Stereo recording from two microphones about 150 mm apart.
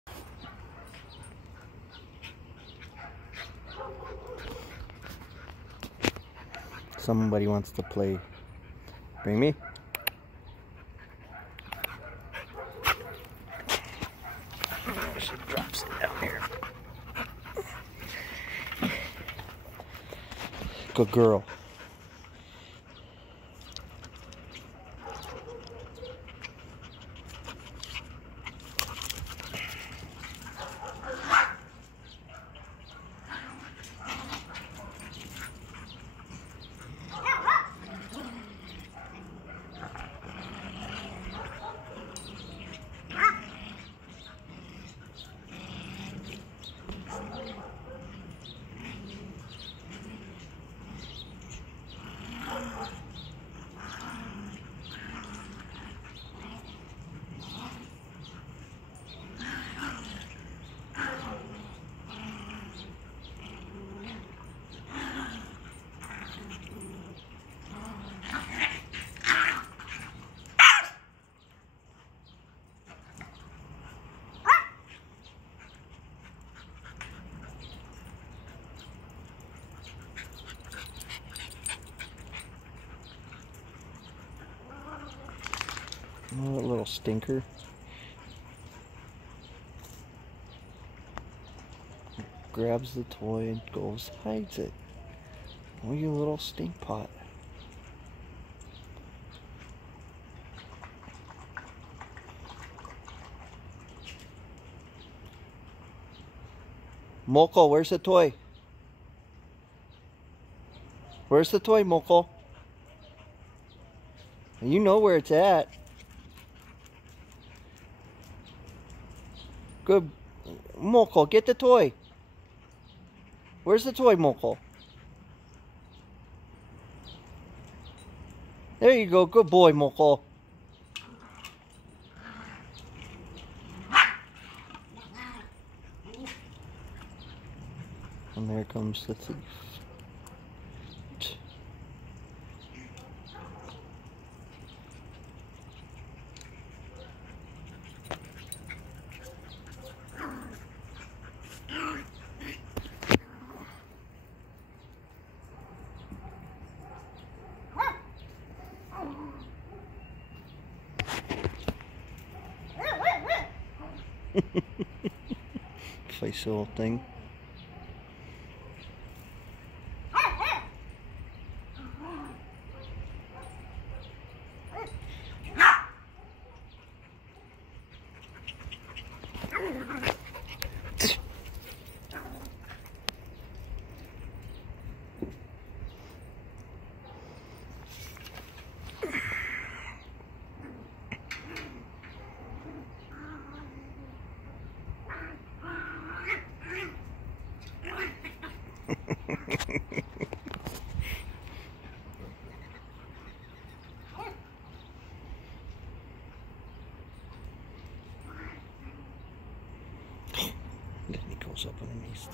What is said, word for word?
Somebody wants to play. Bring me. She drops it down here. Good girl. Oh, a little stinker. Grabs the toy and goes, hides it. Oh, you little stink pot. Moko, where's the toy? Where's the toy, Moko? You know where it's at. Good. Moko, get the toy. Where's the toy, Moko? There you go. Good boy, Moko. And there comes the thief. Face little thing. Then he goes up underneath.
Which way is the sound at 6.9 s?
20° left (ahead or behind).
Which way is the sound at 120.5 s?
5° left (ahead or behind).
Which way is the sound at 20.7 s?
Centre (ahead or behind).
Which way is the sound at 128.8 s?
5° left (ahead or behind).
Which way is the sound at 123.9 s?
5° left (ahead or behind).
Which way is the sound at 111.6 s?
5° left (ahead or behind).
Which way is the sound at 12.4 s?
10° right (ahead or behind).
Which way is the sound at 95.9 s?
Centre (ahead or behind).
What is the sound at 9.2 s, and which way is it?
Dog, 15° left (ahead or behind).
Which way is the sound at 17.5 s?
15° left (ahead or behind).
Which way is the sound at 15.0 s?
10° left (ahead or behind).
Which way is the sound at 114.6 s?
5° left (ahead or behind).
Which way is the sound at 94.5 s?
40° right (ahead or behind).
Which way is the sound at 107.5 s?
5° left (ahead or behind).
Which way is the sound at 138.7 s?
5° left (ahead or behind).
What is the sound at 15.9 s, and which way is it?
Whispering, 5° left (ahead or behind).